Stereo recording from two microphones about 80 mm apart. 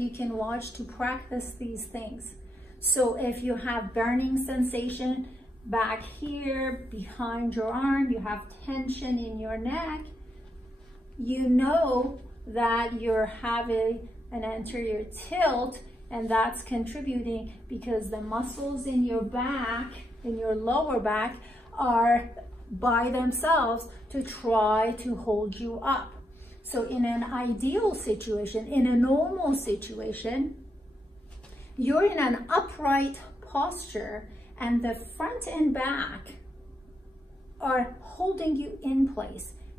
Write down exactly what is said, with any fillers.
You can watch to practice these things. So if you have burning sensation back here, behind your arm, you have tension in your neck, you know that you're having an anterior tilt, and that's contributing because the muscles in your back, in your lower back, are by themselves to try to hold you up. So in an ideal situation, in a normal situation, you're in an upright posture and the front and back are holding you in place.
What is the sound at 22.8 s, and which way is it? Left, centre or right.
A woman's voice, left.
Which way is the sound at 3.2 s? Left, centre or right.
Left.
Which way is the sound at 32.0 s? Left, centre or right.
Left.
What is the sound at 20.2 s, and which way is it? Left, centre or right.
A woman's voice, centre.